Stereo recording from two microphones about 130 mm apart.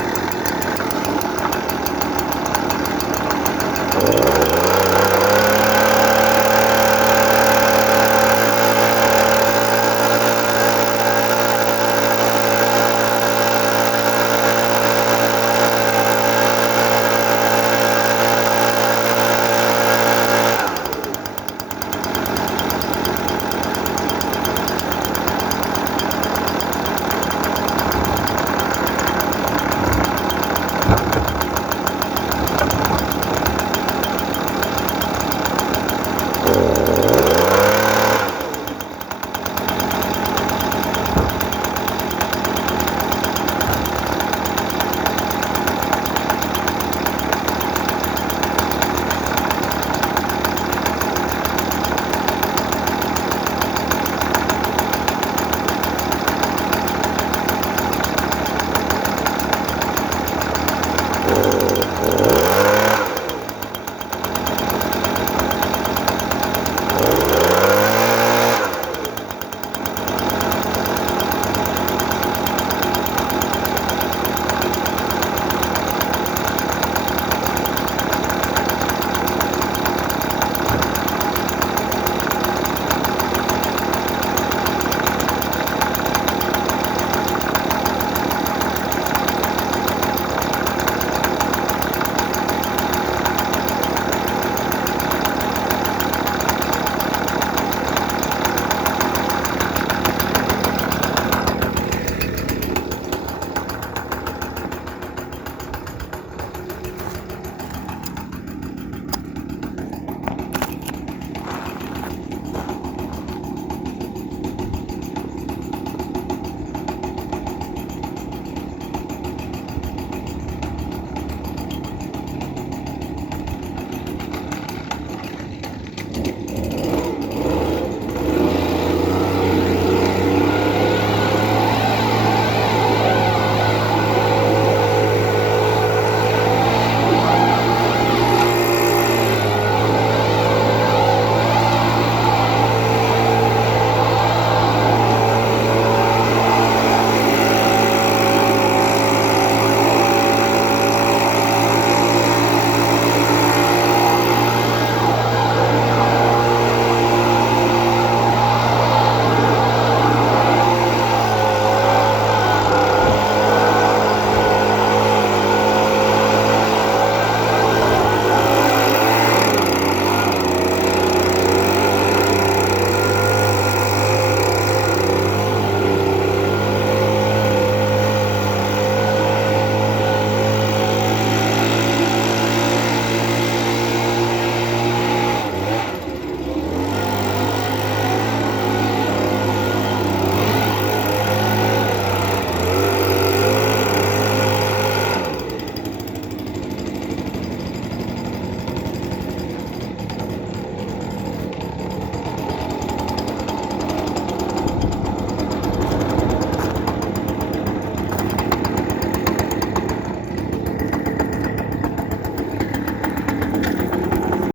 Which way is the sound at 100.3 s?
10° right (ahead or behind).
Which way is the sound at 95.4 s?
Centre (ahead or behind).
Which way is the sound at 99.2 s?
Centre (ahead or behind).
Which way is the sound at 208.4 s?
90° left.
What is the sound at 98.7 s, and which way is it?
Engine, 15° right (ahead or behind).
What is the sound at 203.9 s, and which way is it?
Jackhammer, centre (ahead or behind).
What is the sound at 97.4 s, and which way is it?
Engine, 15° right (ahead or behind).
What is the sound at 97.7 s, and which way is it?
Chainsaw, centre (ahead or behind).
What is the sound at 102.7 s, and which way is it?
Chainsaw, 45° right (ahead or behind).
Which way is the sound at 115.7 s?
Centre (ahead or behind).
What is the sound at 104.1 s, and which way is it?
Vehicle, 20° right (ahead or behind).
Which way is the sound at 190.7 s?
10° left (ahead or behind).